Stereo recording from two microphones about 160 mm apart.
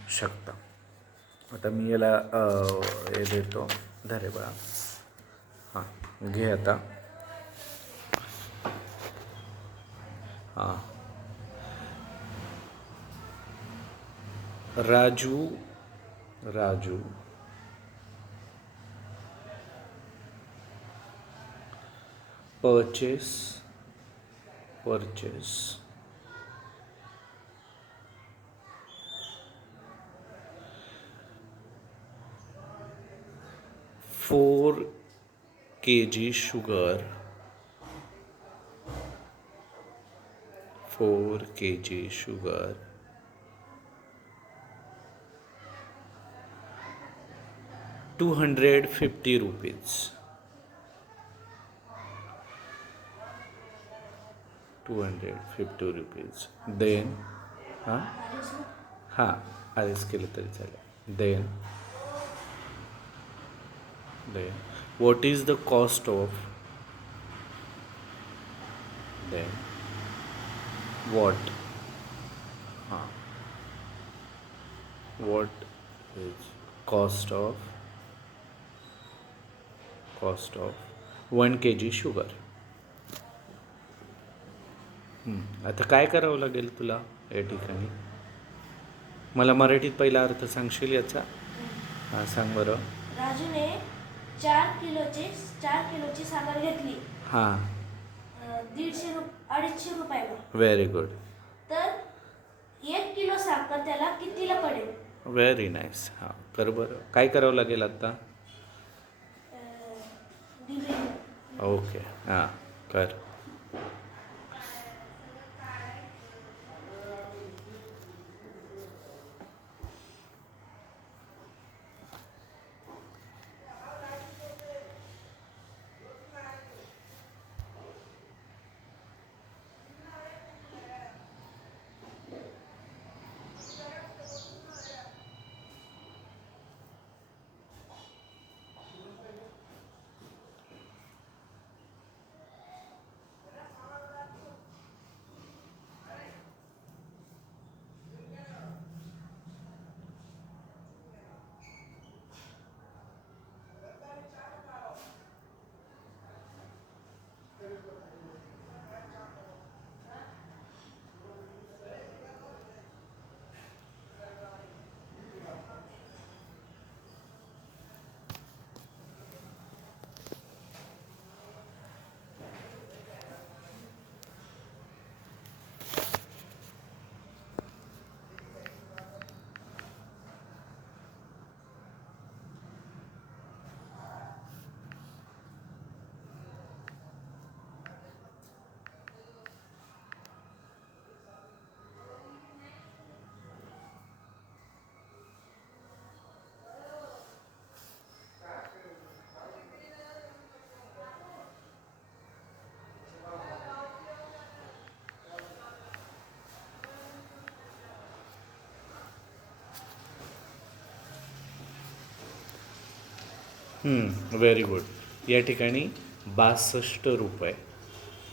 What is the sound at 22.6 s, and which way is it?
Speech, 40° left (ahead or behind).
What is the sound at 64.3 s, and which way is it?
Speech, 45° left (ahead or behind).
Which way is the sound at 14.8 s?
45° left (ahead or behind).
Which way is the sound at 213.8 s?
55° left (ahead or behind).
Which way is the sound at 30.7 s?
45° left (ahead or behind).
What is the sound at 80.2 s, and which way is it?
Speech, 45° left (ahead or behind).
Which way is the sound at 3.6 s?
10° left (ahead or behind).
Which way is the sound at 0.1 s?
15° left (ahead or behind).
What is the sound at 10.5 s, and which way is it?
Speech, 40° left (ahead or behind).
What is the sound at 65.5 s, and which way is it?
Speech, 50° left (ahead or behind).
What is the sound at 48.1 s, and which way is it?
A man's voice, 50° left (ahead or behind).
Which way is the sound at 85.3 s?
45° left (ahead or behind).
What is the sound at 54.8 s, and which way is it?
A man's voice, 45° left (ahead or behind).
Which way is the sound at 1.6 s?
15° left (ahead or behind).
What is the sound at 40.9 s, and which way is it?
Speech, 50° left (ahead or behind).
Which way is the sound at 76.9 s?
45° left (ahead or behind).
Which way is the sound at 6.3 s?
25° left (ahead or behind).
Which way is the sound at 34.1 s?
50° left (ahead or behind).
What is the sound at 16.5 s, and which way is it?
A man's voice, 40° left (ahead or behind).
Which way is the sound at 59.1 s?
40° left (ahead or behind).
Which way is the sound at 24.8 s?
40° left (ahead or behind).